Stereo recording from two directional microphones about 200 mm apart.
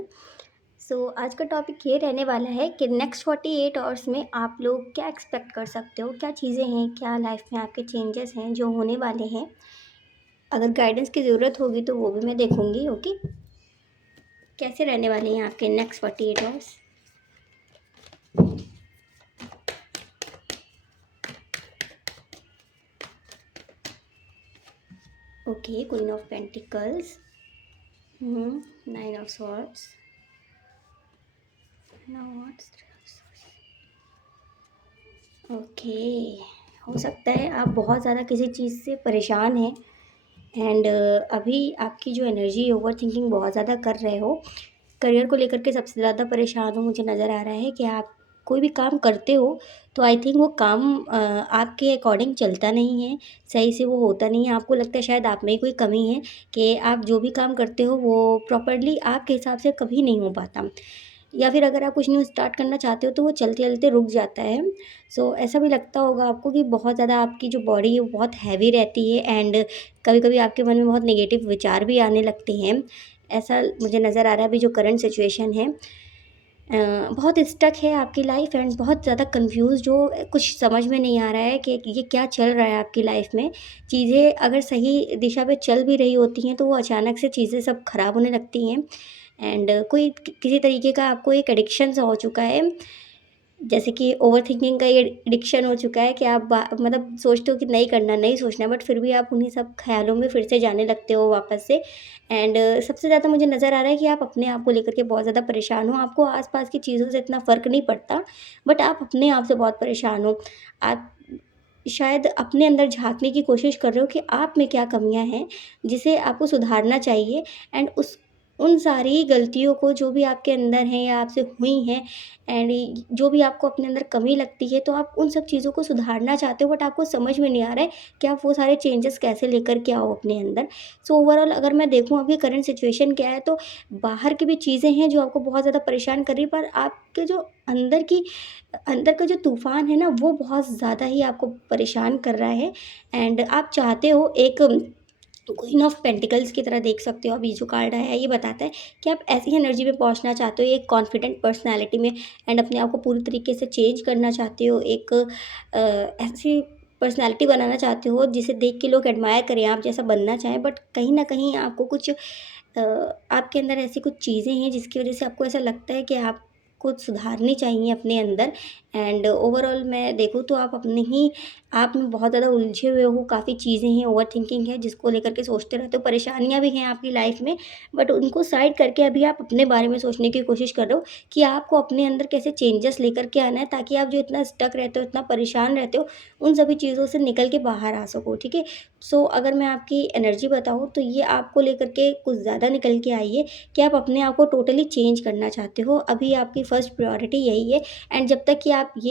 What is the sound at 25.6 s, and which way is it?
Speech, 50° right (ahead or behind).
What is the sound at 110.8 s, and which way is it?
A woman's voice, 30° right (ahead or behind).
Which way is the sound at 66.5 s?
35° right (ahead or behind).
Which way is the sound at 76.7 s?
40° right (ahead or behind).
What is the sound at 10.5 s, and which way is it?
A woman's voice, 30° right (ahead or behind).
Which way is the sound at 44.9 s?
30° right (ahead or behind).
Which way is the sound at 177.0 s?
35° right (ahead or behind).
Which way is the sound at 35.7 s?
50° right (ahead or behind).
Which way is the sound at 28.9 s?
50° right (ahead or behind).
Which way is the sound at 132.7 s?
35° right (ahead or behind).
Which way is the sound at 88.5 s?
40° right (ahead or behind).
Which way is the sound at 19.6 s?
30° right (ahead or behind).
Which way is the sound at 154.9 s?
30° right (ahead or behind).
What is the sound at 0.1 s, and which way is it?
Speech, 10° right (ahead or behind).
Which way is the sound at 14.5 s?
50° right (ahead or behind).